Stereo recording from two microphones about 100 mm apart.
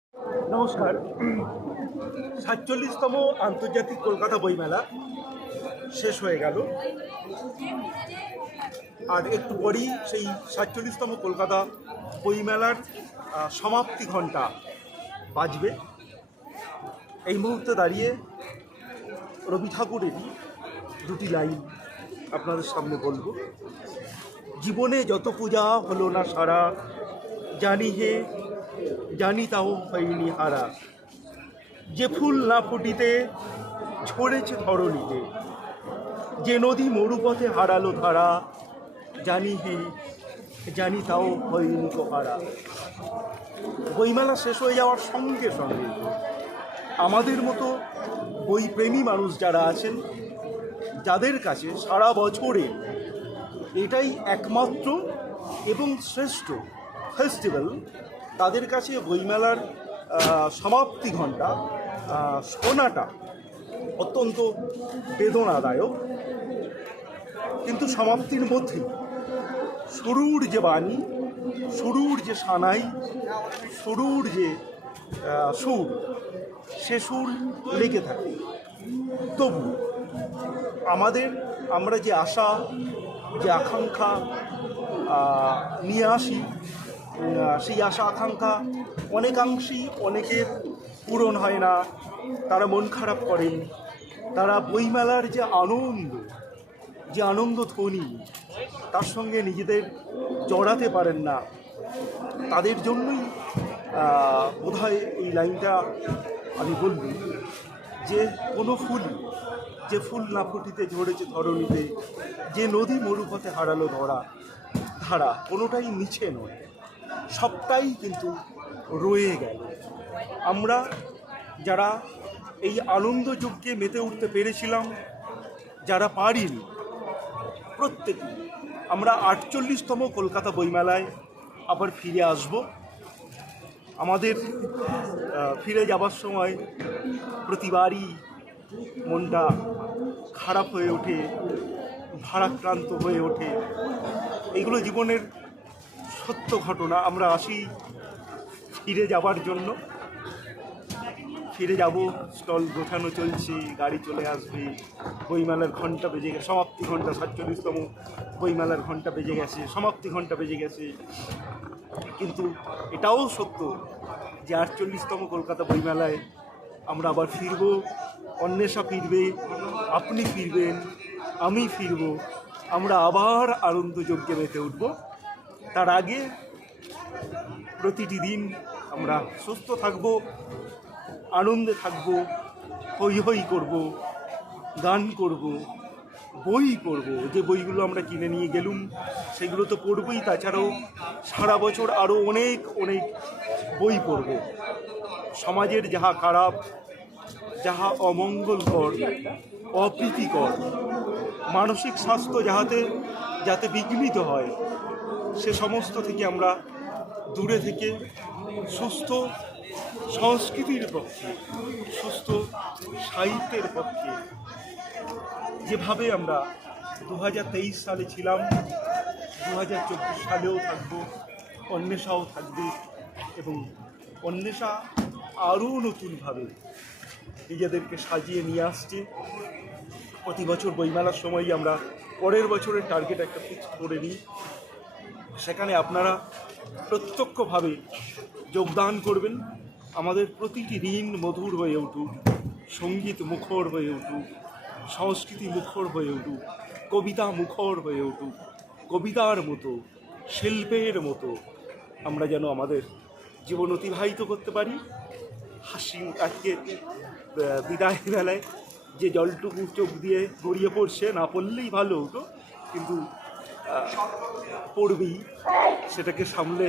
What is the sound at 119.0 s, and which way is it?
A man's voice, 25° left (ahead or behind).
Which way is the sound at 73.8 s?
35° left (ahead or behind).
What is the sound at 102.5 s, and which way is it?
A man's voice, 35° left (ahead or behind).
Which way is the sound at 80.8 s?
40° left (ahead or behind).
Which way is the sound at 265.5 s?
30° left (ahead or behind).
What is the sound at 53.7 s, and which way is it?
A man's voice, 30° left (ahead or behind).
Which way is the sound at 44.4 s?
30° left (ahead or behind).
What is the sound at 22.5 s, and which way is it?
A man's voice, 30° left (ahead or behind).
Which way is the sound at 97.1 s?
35° left (ahead or behind).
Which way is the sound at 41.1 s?
30° left (ahead or behind).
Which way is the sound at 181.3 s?
15° left (ahead or behind).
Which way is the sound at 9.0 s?
30° left (ahead or behind).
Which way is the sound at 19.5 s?
40° left (ahead or behind).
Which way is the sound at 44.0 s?
35° left (ahead or behind).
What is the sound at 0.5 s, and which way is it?
Speech, 30° left (ahead or behind).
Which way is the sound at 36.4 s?
10° left (ahead or behind).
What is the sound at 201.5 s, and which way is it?
A man's voice, 20° left (ahead or behind).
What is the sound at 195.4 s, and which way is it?
A man's voice, 20° left (ahead or behind).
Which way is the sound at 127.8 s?
20° left (ahead or behind).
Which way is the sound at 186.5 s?
15° left (ahead or behind).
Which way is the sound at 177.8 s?
15° left (ahead or behind).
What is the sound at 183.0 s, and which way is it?
A man's voice, 20° left (ahead or behind).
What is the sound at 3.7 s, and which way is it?
Speech, 25° left (ahead or behind).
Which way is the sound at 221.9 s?
20° left (ahead or behind).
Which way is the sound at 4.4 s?
45° left (ahead or behind).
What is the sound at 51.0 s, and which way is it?
A man's voice, 30° left (ahead or behind).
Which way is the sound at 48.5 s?
35° left (ahead or behind).